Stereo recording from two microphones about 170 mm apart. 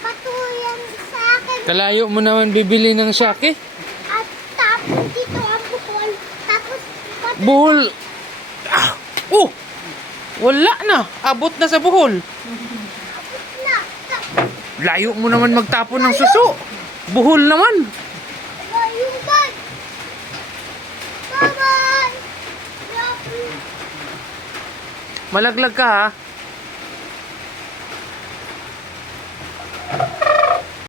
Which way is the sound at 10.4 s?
10° right (ahead or behind).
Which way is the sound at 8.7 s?
15° right (ahead or behind).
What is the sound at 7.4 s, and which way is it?
Speech, 25° right (ahead or behind).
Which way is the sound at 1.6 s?
25° right (ahead or behind).